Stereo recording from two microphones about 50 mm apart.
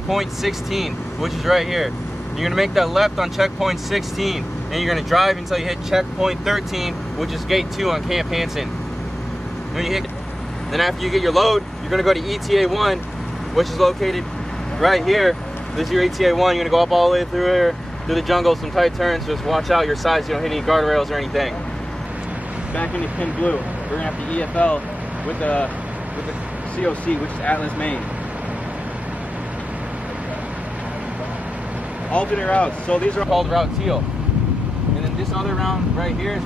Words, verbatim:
checkpoint sixteen, which is right here. You're gonna make that left on checkpoint sixteen, and you're gonna drive until you hit checkpoint thirteen, which is gate two on Camp Hansen. When you hit, then after you get your load, you're gonna go to E T A one, which is located right here. This is your E T A one. You're gonna go up all the way through here, through the jungle, some tight turns. Just watch out your sides, you don't hit any guardrails or anything. Back into Kin Blue, we're gonna have the E F L with the with the C O C, which is Atlas, Maine. Alternate routes. So these are called Route Teal, and then this other round right here is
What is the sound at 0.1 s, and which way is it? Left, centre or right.
Speech, centre.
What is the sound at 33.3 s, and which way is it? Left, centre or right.
Speech, centre.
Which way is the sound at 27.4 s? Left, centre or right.
Left.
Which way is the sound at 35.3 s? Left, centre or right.
Centre.